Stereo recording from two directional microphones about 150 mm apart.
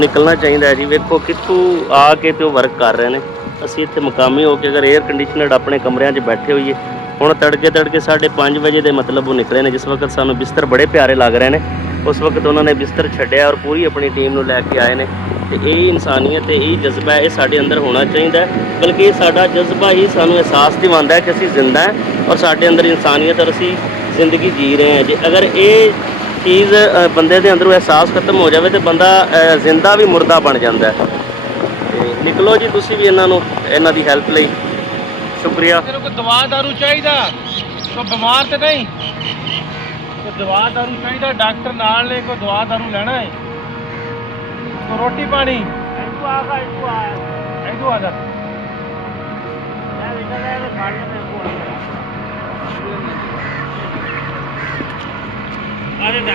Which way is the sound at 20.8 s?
25° left (ahead or behind).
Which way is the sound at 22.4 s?
35° left (ahead or behind).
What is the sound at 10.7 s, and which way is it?
Speech, 10° left (ahead or behind).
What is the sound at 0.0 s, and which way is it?
Speech, 25° left (ahead or behind).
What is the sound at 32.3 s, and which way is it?
Speech, 30° left (ahead or behind).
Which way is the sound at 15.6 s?
35° left (ahead or behind).